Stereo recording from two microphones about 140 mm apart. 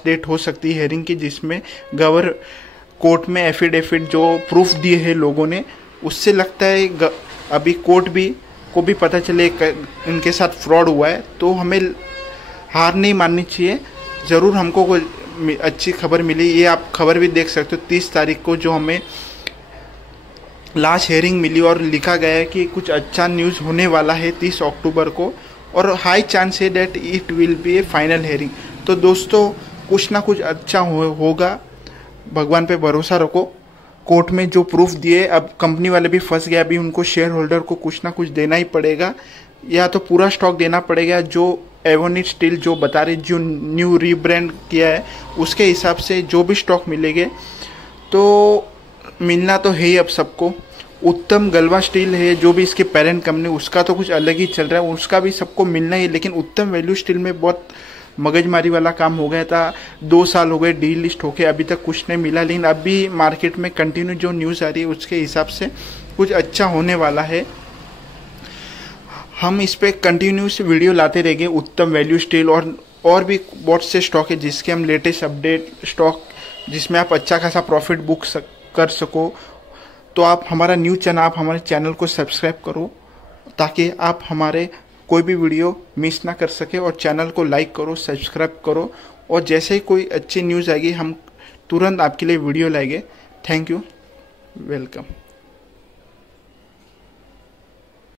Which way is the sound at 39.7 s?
Centre (ahead or behind).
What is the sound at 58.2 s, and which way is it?
Speech, 5° right (ahead or behind).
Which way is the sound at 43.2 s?
20° right (ahead or behind).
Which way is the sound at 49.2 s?
Centre (ahead or behind).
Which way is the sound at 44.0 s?
5° left (ahead or behind).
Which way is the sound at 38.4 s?
Centre (ahead or behind).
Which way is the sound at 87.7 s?
10° right (ahead or behind).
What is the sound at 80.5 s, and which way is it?
Speech, 15° right (ahead or behind).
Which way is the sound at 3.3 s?
Centre (ahead or behind).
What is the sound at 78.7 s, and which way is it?
Speech, 10° right (ahead or behind).